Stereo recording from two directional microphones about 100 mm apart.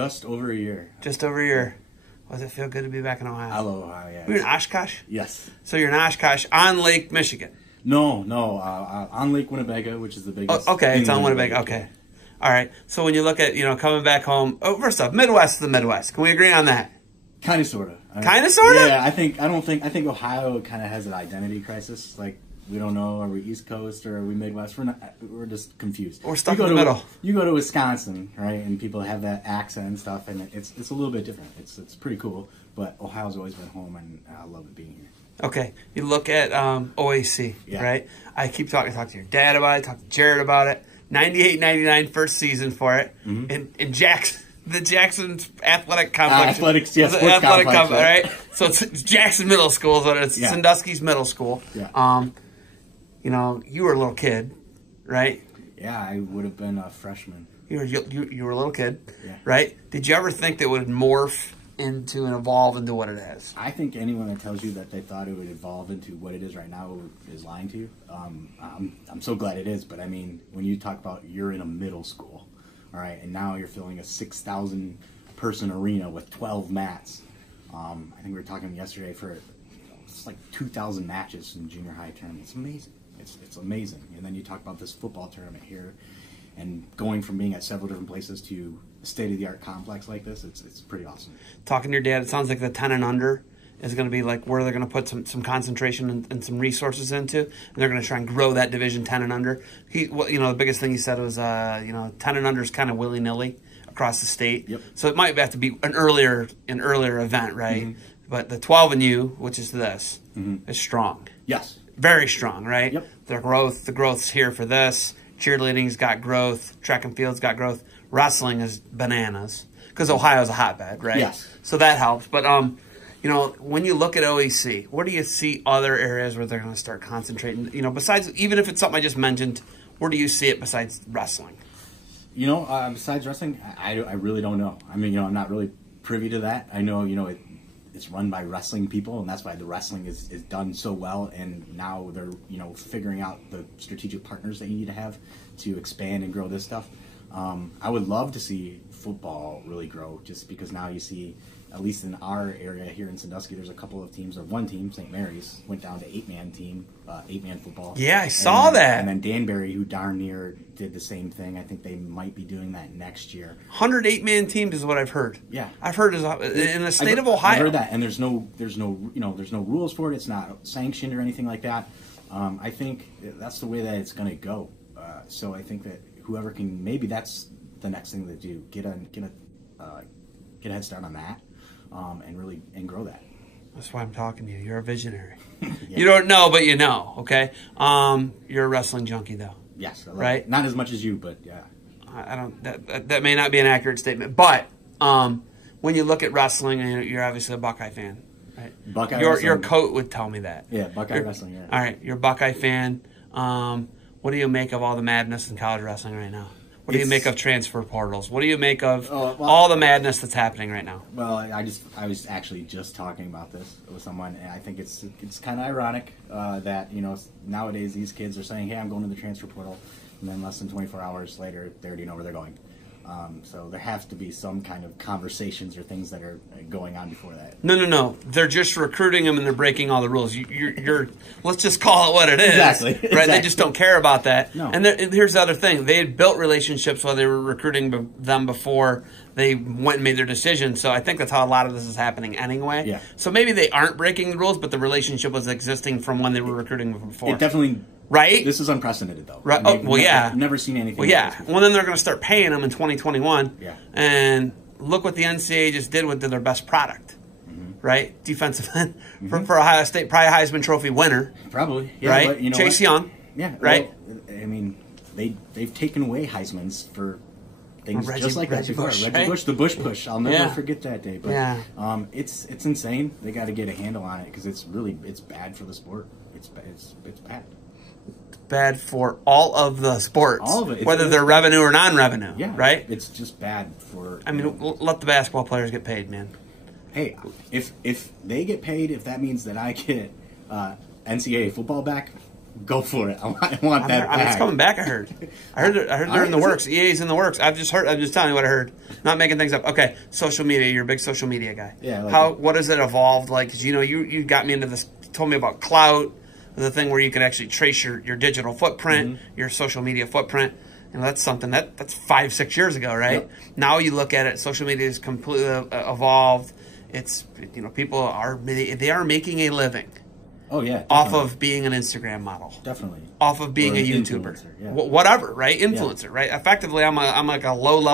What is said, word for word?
Just over a year. Just over a year. Does it feel good to be back in Ohio? I love Ohio, yeah. You're in Oshkosh? Yes. So you're in Oshkosh on Lake Michigan? No, no. Uh, on Lake Winnebago, which is the biggest. Oh, okay, it's on Winnebago. Okay. All right. So when you look at, you know, coming back home, oh, first off, Midwest is the Midwest. Can we agree on that? Kind of, sort of. Kind of, sort of? Yeah, I think, I don't think, I think Ohio kind of has an identity crisis. Like, we don't know, are we East Coast or are we Midwest? We're not, we're just confused. We're stuck in the middle. You go to Wisconsin, right, and people have that accent and stuff, and it's it's a little bit different. It's it's pretty cool, but Ohio's always been home, and I love it being here. Okay, you look at um, O A C, yeah. right? I keep talking, talk to your dad about it, talk to Jared about it. ninety-eight ninety-nine first season for it, mm-hmm. in, in Jackson. The Jackson Athletic Complex. Uh, athletics, yes. Yeah, athletic complex, complex right? right? So it's, it's Jackson Middle School, is what it's yeah. Sandusky's Middle School. Yeah. Um, you know, you were a little kid, right? Yeah, I would have been a freshman. You were you, you were a little kid, yeah. right? Did you ever think that it would morph into and evolve into what it is? I think anyone that tells you that they thought it would evolve into what it is right now is lying to you. Um, I'm, I'm so glad it is, but I mean, when you talk about you're in a middle school, all right, and now you're filling a six thousand person arena with twelve mats. Um, I think we were talking yesterday for, you know, it's like two thousand matches in junior high tournament. It's amazing. It's, it's amazing. And then you talk about this football tournament here, and going from being at several different places to a state-of-the-art complex like this, it's it's pretty awesome. Talking to your dad, it sounds like the ten and under is going to be like where they're going to put some, some concentration and, and some resources into, and they're going to try and grow that division ten and under. He, well, you know, the biggest thing he said was, uh, you know, ten and under is kind of willy-nilly across the state. Yep. So it might have to be an earlier an earlier event, right? Mm-hmm. But the twelve and U, which is this, mm-hmm. is strong. Yes. Very strong, right? Yep. The growth, the growth's here for this. Cheerleading's got growth. Track and field's got growth. Wrestling is bananas because Ohio's a hotbed, right? Yes. So that helps. But um, you know, when you look at O A C, where do you see other areas where they're going to start concentrating? You know, besides, even if it's something I just mentioned, where do you see it besides wrestling? You know, uh, besides wrestling, I, I really don't know. I mean, you know, I'm not really privy to that. I know, you know, it, it's run by wrestling people, and that's why the wrestling is, is done so well, and now they're, you know, figuring out the strategic partners that you need to have to expand and grow this stuff. Um, I would love to see football really grow, just because now you see, at least in our area here in Sandusky, there's a couple of teams, or one team, Saint Mary's, went down to eight-man team, uh, eight-man football. Yeah, I saw and, that. And then Danbury, who darn near did the same thing. I think they might be doing that next year. one hundred eight-man teams is what I've heard. Yeah. I've heard is in the state I've, of Ohio. I've heard that, and there's no, there's no, you know, there's no rules for it. It's not sanctioned or anything like that. Um, I think that's the way that it's going to go. Uh, so I think that whoever can, maybe that's the next thing to do. Get a, get a, uh, get a head start on that um, and really and grow that. That's why I'm talking to you. You're a visionary. Yeah. You don't know, but you know, okay? Um, you're a wrestling junkie, though. Yes. I love right? It. Not as much as you, but yeah. I don't. That, that, that may not be an accurate statement. But um, when you look at wrestling, you're obviously a Buckeye fan. Right? Buckeye your, wrestling. Your coat would tell me that. Yeah, Buckeye you're, wrestling, yeah. All right, you're a Buckeye fan. Um, what do you make of all the madness in college wrestling right now? What do it's, you make of transfer portals? What do you make of oh, well, all the madness that's happening right now? Well, I just I was actually just talking about this with someone, and I think it's it's kind of ironic uh, that you know nowadays these kids are saying, "Hey, I'm going to the transfer portal," and then less than twenty-four hours later, they already know where they're going. Um, so there has to be some kind of conversations or things that are going on before that. No, no, no. They're just recruiting them and they're breaking all the rules. You, you're, you're, let's just call it what it is. Exactly. Right? Exactly. They just don't care about that. No. And there, here's the other thing. They had built relationships while they were recruiting them before they went and made their decision. So I think that's how a lot of this is happening anyway. Yeah. So maybe they aren't breaking the rules, but the relationship was existing from when they were recruiting before. It definitely... Right? This is unprecedented, though. Right. Oh, well, never, yeah. I've never seen anything well, yeah. like this before. Well, then they're going to start paying them in twenty twenty-one. Yeah. And look what the N C double A just did with their best product. Mm-hmm. Right? Defensive end. Mm-hmm. for, for Ohio State, probably a Heisman Trophy winner. Probably. Yeah, right? But you know Chase what? Young. Yeah. Right? Well, I mean, they, they've taken away Heismans for things Reggie, just like Reggie that before. Bush, Reggie right? Bush, the Bush push. I'll never yeah. forget that day. But yeah. um, it's it's insane. They got to get a handle on it because it's really it's bad for the sport. It's it's it's bad. Bad for all of the sports, all of it. Whether they're revenue or non-revenue, yeah, right? It's just bad for... I mean, know, let the basketball players get paid, man. Hey, if if they get paid, if that means that I get uh, N C double A football back, go for it. I want, I want that I mean, back. It's coming back, I heard. I heard they're, I heard they're right, in the works. It? E A's in the works. I've just heard. I'm just telling you what I heard. Not making things up. Okay, social media. You're a big social media guy. Yeah. Like How? That. What has it evolved? Like, because, you know, you, you got me into this, told me about Clout, the thing where you can actually trace your, your digital footprint, mm-hmm. your social media footprint. And that's something that that's five, six years ago, right? Yep. Now you look at it, social media is completely evolved. It's, you know, people are, they are making a living. Oh, yeah. Definitely. Off of being an Instagram model. Definitely. Off of being or a YouTuber. Yeah. Whatever, right? Influencer, yeah. right? Effectively, I'm, a, I'm like a low-level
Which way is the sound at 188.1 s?
5° left (ahead or behind).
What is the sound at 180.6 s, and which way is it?
Speech, 90° left.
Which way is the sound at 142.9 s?
90° left.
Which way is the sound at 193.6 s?
30° left (ahead or behind).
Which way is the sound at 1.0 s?
30° left (ahead or behind).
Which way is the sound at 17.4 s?
90° left.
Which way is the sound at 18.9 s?
90° left.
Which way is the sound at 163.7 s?
30° left (ahead or behind).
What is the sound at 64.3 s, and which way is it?
Speech, 90° left.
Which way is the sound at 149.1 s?
45° left (ahead or behind).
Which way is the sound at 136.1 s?
90° left.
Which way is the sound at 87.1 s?
90° left.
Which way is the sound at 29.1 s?
70° left (ahead or behind).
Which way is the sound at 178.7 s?
90° left.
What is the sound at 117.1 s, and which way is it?
Speech, 30° left (ahead or behind).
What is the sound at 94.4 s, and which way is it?
Speech, 30° left (ahead or behind).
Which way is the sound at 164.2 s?
5° left (ahead or behind).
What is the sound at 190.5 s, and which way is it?
Speech, 80° left.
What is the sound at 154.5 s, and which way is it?
Speech, 75° left (ahead or behind).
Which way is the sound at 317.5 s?
25° left (ahead or behind).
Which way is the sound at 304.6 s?
30° left (ahead or behind).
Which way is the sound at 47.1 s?
25° left (ahead or behind).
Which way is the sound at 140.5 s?
85° left.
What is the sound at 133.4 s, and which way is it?
Speech, 70° left (ahead or behind).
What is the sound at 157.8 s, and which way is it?
Speech, 30° left (ahead or behind).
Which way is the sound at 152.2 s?
90° left.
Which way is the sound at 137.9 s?
75° left (ahead or behind).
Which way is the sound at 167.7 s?
90° left.